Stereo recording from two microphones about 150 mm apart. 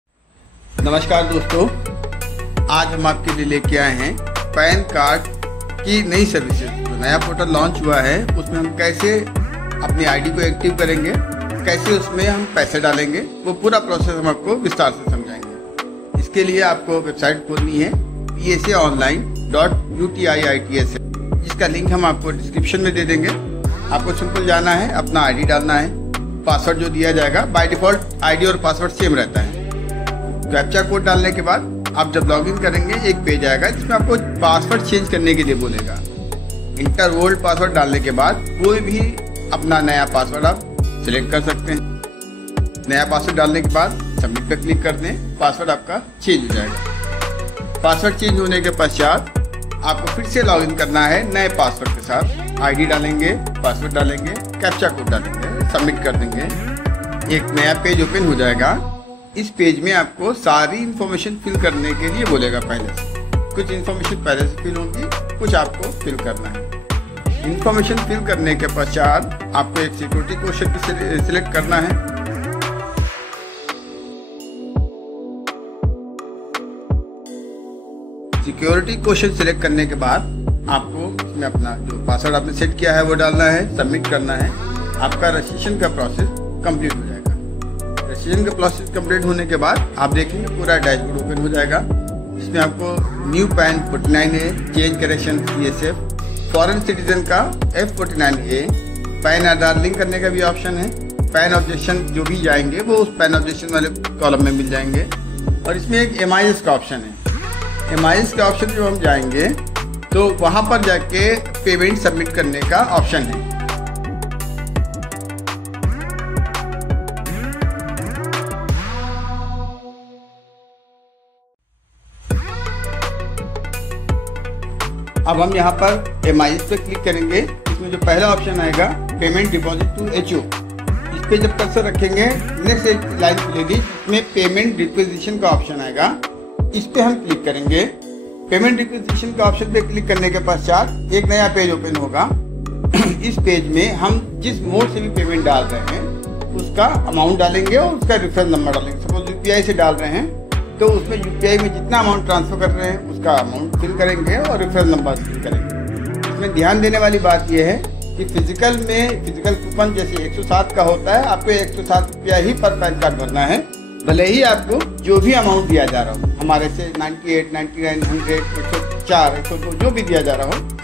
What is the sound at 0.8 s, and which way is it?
Speech, 5° right (ahead or behind).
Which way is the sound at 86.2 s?
Centre (ahead or behind).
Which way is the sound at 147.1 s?
15° right (ahead or behind).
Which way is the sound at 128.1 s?
5° right (ahead or behind).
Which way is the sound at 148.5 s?
Centre (ahead or behind).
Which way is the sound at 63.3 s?
Centre (ahead or behind).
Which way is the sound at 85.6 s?
10° left (ahead or behind).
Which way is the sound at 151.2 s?
Centre (ahead or behind).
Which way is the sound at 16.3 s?
5° right (ahead or behind).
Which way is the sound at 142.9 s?
5° right (ahead or behind).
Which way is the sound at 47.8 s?
Centre (ahead or behind).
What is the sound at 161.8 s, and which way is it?
Music, 55° right (ahead or behind).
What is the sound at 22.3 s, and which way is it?
Speech, centre (ahead or behind).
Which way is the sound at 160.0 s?
5° right (ahead or behind).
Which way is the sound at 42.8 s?
Centre (ahead or behind).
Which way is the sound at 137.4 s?
10° right (ahead or behind).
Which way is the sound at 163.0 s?
Centre (ahead or behind).